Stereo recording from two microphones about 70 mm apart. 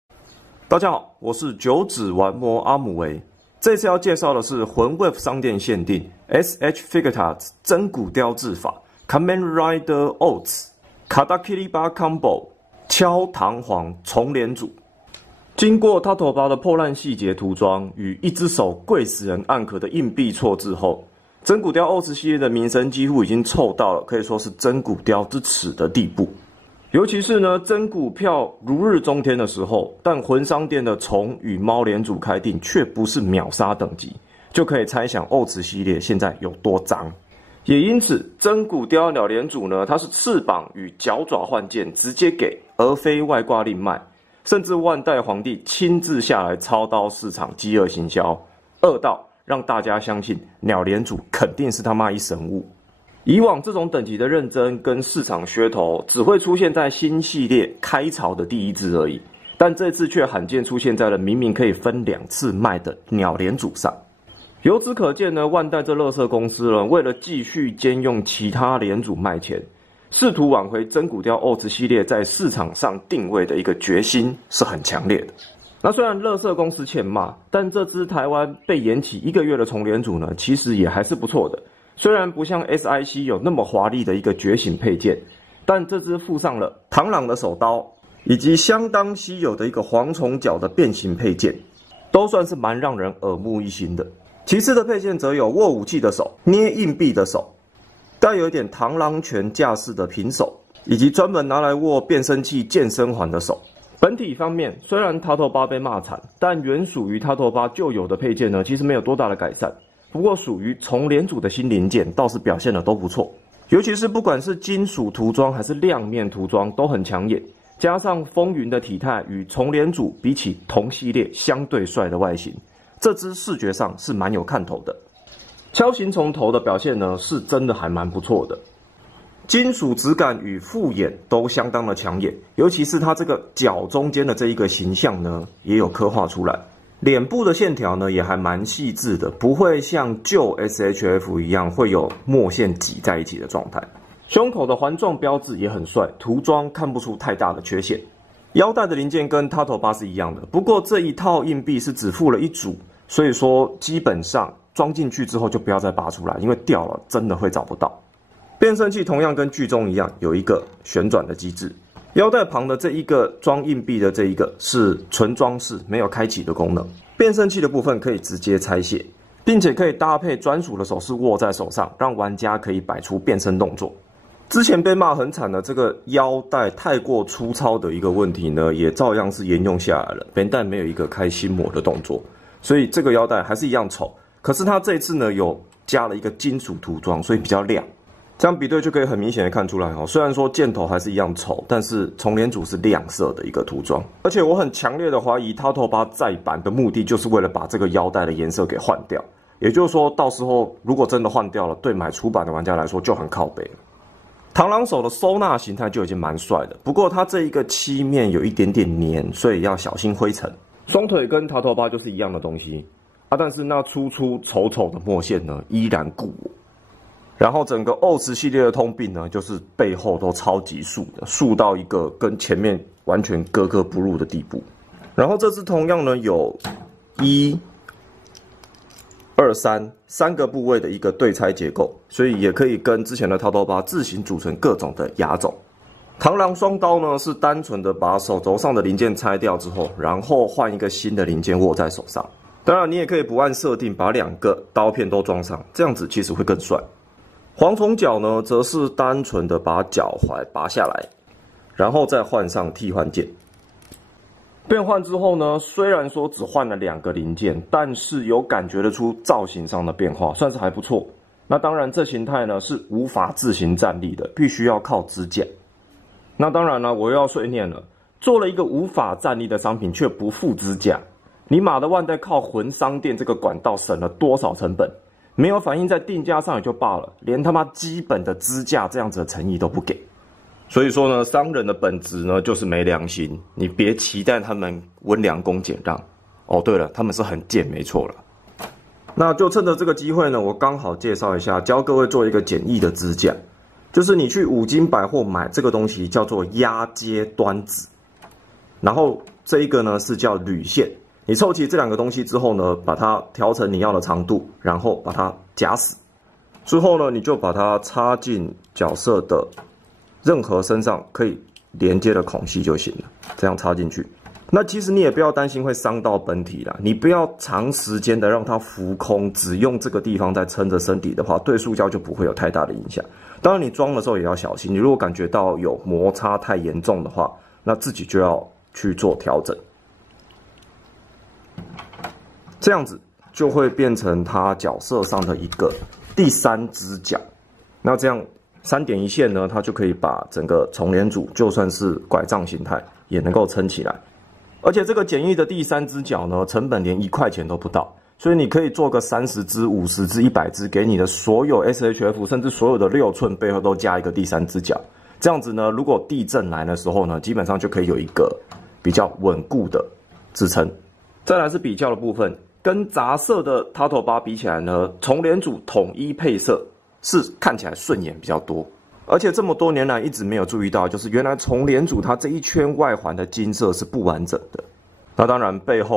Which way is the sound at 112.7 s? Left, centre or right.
Right.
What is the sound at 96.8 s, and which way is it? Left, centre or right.
Speech, left.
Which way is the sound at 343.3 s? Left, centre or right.
Right.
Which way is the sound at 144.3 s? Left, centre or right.
Left.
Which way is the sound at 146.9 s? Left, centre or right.
Left.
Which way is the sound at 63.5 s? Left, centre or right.
Right.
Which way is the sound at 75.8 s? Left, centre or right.
Left.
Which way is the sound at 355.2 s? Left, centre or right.
Centre.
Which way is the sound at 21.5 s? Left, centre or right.
Centre.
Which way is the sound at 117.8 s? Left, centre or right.
Left.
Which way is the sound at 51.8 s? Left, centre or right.
Centre.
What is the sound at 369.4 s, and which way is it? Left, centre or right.
Speech, right.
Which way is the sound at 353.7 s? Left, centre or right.
Right.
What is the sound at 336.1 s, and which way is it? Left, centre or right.
Speech, left.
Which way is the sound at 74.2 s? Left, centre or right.
Left.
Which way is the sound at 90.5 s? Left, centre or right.
Right.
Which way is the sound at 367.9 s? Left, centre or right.
Centre.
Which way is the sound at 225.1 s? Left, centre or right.
Centre.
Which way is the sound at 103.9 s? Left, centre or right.
Left.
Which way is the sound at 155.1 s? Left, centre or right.
Left.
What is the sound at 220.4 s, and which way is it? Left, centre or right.
Speech, right.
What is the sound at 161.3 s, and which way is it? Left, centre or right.
Speech, right.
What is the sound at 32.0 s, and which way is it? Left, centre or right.
A man's voice, left.